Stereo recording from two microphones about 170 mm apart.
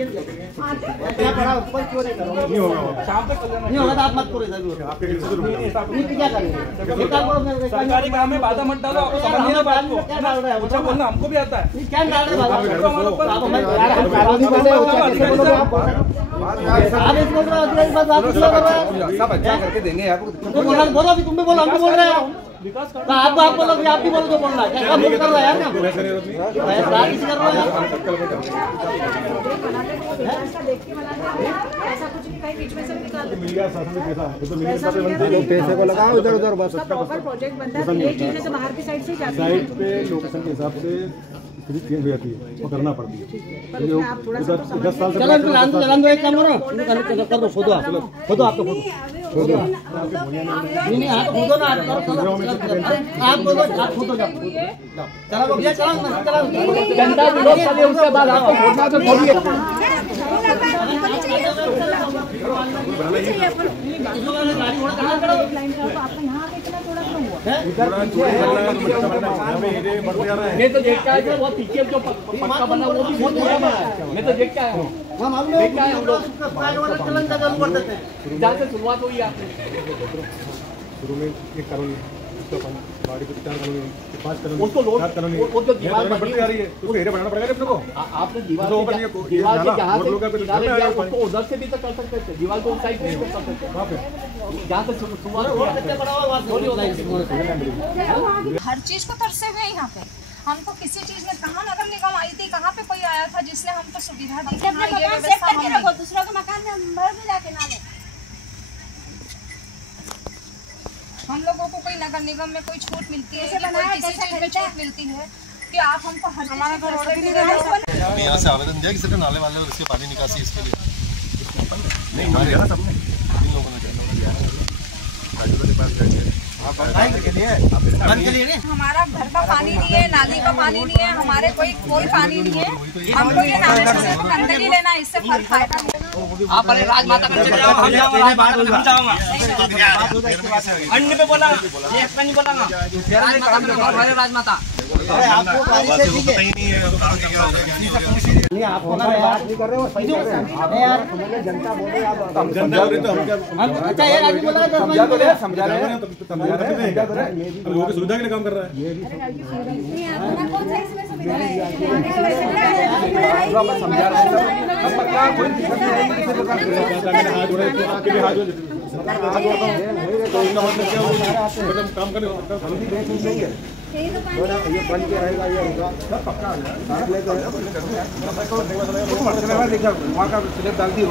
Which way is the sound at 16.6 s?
5° right (ahead or behind).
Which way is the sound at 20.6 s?
5° left (ahead or behind).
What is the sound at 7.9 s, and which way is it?
Speech, 20° right (ahead or behind).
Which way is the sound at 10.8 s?
20° right (ahead or behind).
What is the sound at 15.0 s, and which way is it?
Speech, 15° right (ahead or behind).